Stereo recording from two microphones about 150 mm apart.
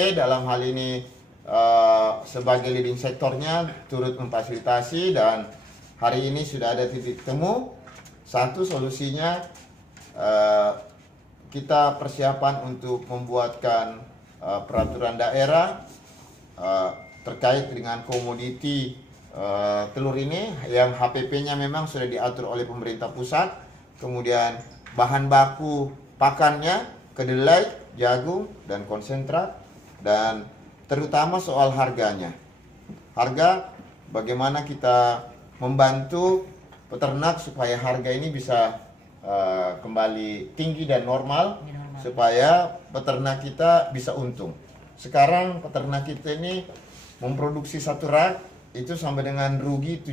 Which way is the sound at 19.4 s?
35° left (ahead or behind).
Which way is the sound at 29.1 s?
20° left (ahead or behind).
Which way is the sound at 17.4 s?
30° left (ahead or behind).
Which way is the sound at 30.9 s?
30° left (ahead or behind).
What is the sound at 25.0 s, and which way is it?
A man's voice, 35° left (ahead or behind).